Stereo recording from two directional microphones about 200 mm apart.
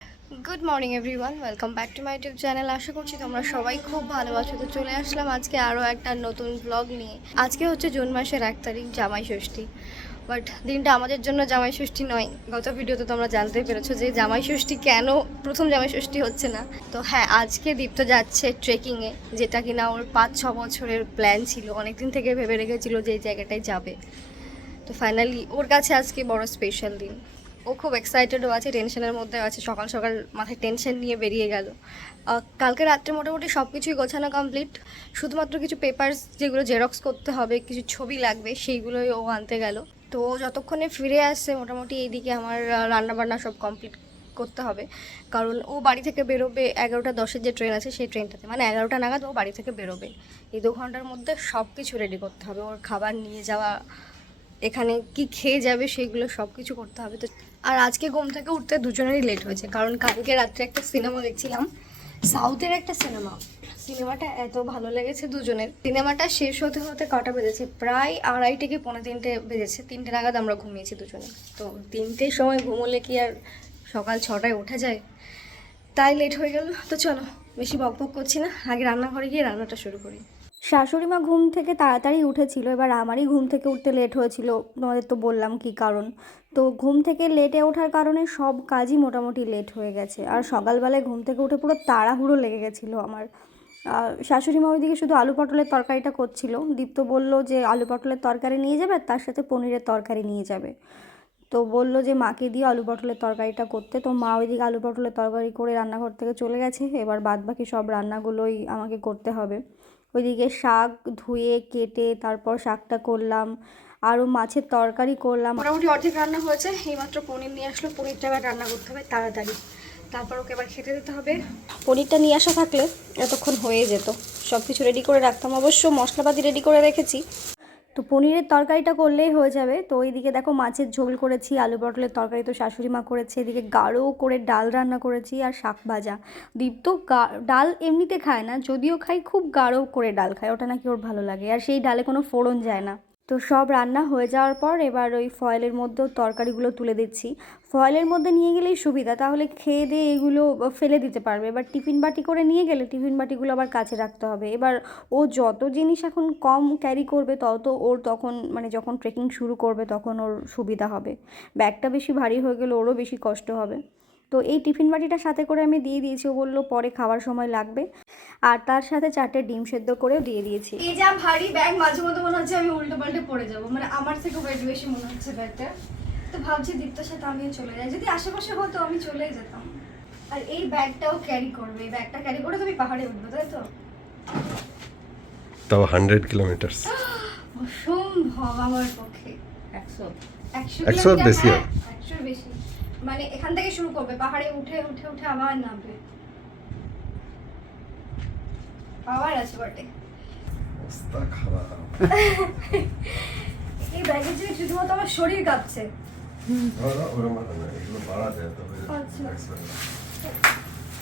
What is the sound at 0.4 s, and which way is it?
A woman's voice, centre (ahead or behind).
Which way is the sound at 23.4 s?
Centre (ahead or behind).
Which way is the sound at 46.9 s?
Centre (ahead or behind).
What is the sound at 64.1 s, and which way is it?
A woman's voice, 5° left (ahead or behind).